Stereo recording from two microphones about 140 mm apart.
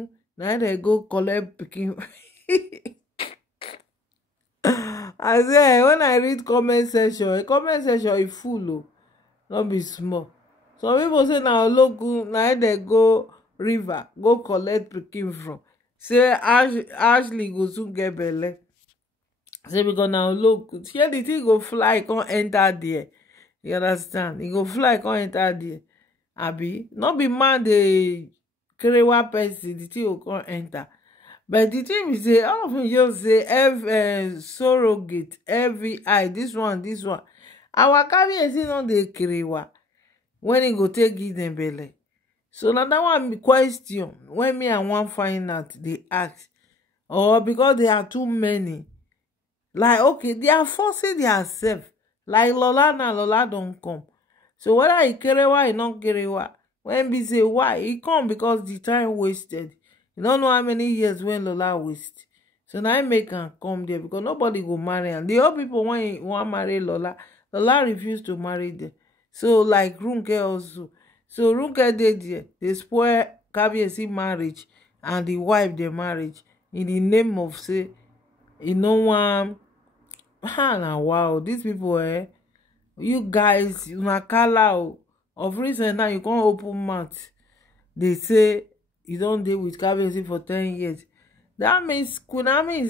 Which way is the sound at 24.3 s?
Centre (ahead or behind).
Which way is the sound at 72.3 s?
20° left (ahead or behind).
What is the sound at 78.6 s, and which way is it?
Speech, 30° left (ahead or behind).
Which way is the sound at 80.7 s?
20° left (ahead or behind).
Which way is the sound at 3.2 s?
40° left (ahead or behind).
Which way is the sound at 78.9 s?
15° left (ahead or behind).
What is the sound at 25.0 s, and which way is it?
A woman's voice, 20° left (ahead or behind).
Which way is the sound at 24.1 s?
20° left (ahead or behind).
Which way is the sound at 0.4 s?
25° left (ahead or behind).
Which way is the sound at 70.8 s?
25° left (ahead or behind).